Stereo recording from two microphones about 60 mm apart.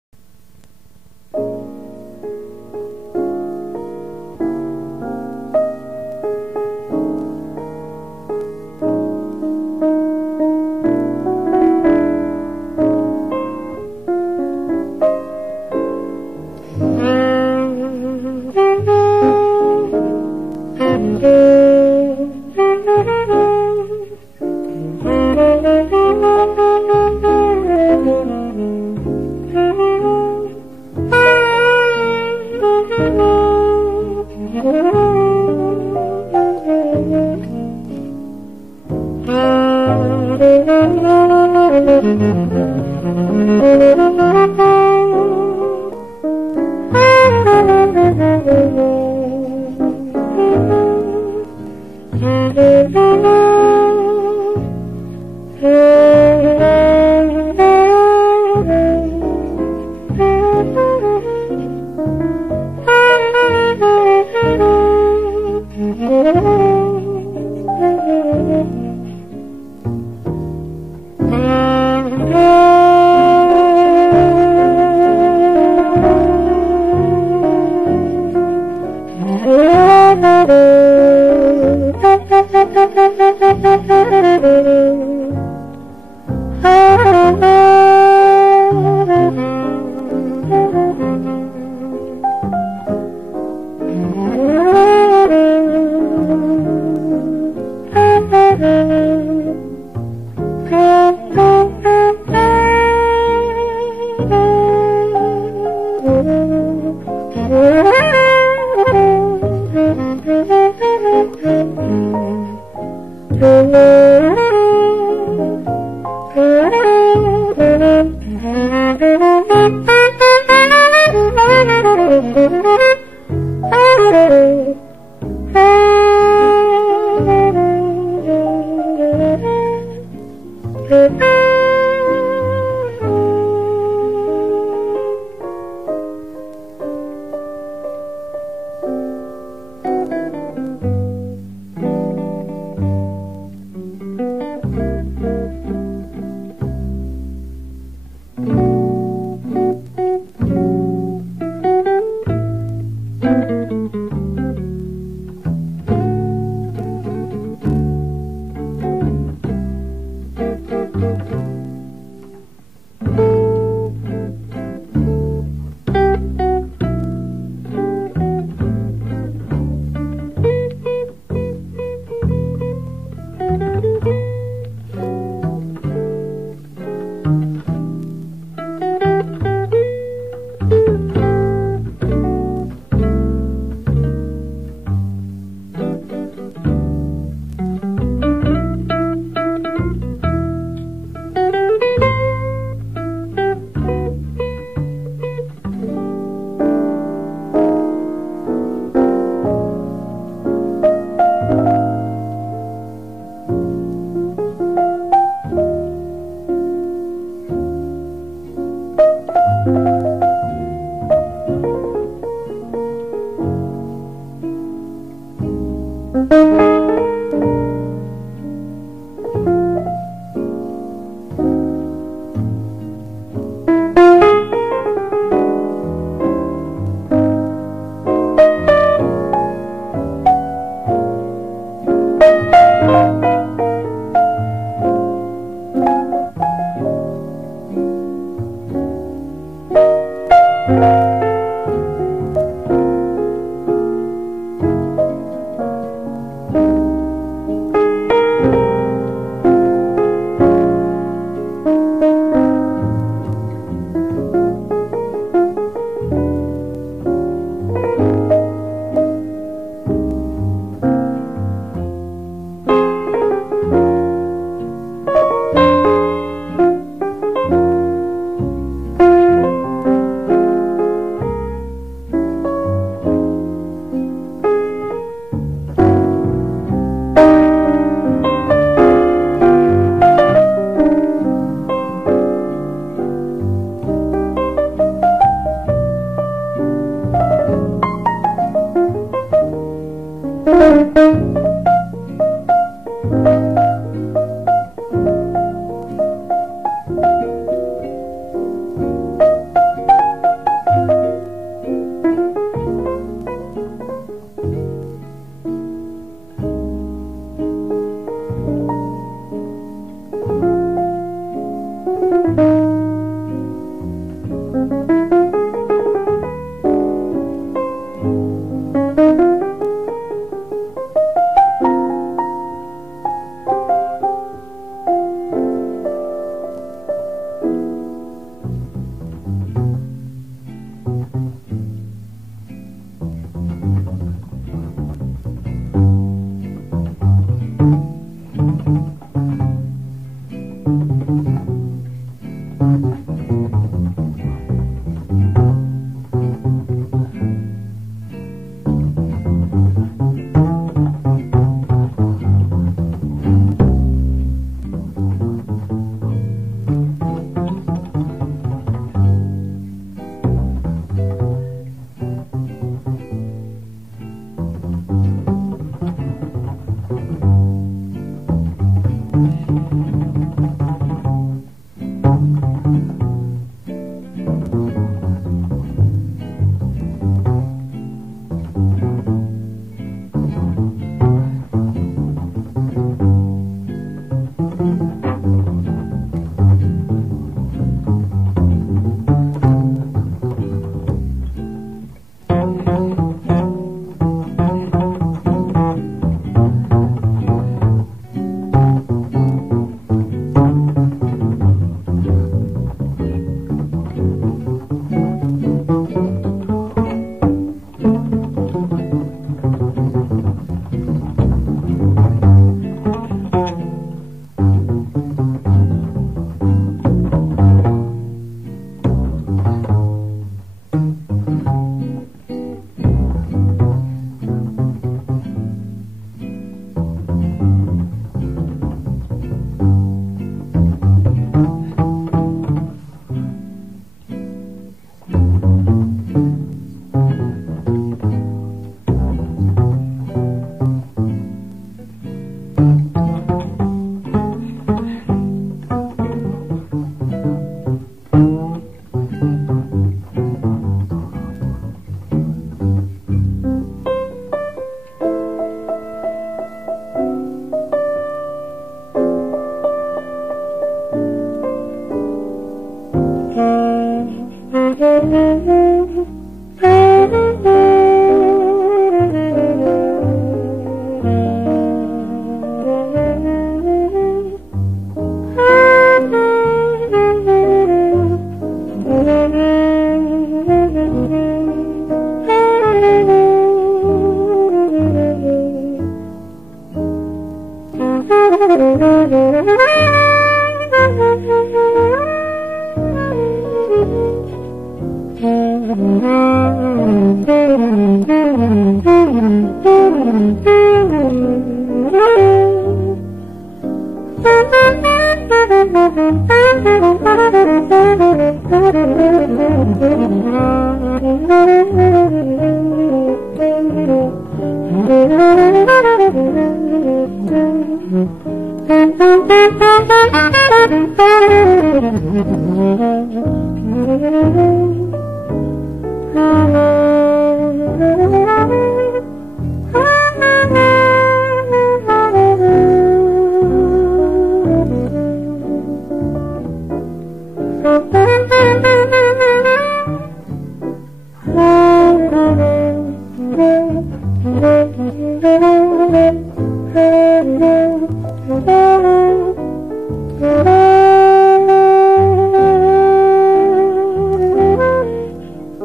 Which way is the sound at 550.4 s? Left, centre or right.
Centre.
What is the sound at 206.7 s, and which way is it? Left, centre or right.
Music, left.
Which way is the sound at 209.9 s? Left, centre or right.
Centre.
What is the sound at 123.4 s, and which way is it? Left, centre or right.
Music, centre.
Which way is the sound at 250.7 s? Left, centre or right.
Centre.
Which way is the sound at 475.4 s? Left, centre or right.
Left.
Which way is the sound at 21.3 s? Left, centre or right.
Centre.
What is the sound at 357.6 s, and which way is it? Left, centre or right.
Bowed string instrument, left.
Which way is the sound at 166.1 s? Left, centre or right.
Left.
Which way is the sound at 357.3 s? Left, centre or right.
Left.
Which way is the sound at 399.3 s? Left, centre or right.
Left.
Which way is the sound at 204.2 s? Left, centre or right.
Centre.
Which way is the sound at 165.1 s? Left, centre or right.
Centre.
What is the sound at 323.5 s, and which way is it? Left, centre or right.
Music, left.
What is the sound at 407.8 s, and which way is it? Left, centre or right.
Music, centre.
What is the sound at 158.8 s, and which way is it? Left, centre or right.
Bowed string instrument, left.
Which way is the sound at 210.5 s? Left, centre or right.
Left.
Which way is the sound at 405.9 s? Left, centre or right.
Left.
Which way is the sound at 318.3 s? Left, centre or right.
Centre.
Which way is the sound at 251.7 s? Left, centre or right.
Centre.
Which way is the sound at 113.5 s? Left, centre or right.
Centre.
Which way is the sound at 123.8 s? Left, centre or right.
Left.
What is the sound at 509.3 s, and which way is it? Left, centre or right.
Brass instrument, left.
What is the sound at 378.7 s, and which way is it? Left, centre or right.
Music, left.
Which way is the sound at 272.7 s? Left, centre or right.
Centre.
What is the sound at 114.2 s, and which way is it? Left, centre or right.
Music, left.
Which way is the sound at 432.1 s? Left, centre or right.
Left.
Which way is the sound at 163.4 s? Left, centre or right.
Left.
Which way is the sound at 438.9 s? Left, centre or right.
Left.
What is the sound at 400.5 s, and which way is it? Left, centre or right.
Music, left.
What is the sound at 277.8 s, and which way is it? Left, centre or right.
Music, left.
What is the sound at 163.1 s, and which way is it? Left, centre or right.
Music, centre.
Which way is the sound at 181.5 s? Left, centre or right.
Centre.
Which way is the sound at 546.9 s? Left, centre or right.
Left.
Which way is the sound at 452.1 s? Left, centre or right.
Centre.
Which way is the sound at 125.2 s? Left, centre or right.
Left.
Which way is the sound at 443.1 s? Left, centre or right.
Left.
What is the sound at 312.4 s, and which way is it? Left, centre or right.
Piano, centre.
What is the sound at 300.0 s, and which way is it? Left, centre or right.
Music, left.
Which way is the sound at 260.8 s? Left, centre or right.
Centre.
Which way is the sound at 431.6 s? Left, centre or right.
Centre.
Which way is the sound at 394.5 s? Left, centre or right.
Left.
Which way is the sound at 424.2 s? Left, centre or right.
Centre.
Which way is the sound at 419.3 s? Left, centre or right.
Centre.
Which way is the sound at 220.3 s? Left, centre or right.
Centre.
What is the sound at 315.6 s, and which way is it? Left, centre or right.
Music, left.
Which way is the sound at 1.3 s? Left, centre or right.
Centre.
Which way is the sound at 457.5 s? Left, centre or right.
Centre.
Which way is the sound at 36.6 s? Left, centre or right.
Centre.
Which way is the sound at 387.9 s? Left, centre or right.
Centre.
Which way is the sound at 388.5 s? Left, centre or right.
Centre.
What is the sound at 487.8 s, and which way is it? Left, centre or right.
Brass instrument, left.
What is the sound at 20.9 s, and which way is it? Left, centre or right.
Music, left.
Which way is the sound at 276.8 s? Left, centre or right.
Centre.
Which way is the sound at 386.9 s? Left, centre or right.
Centre.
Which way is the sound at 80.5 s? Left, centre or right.
Centre.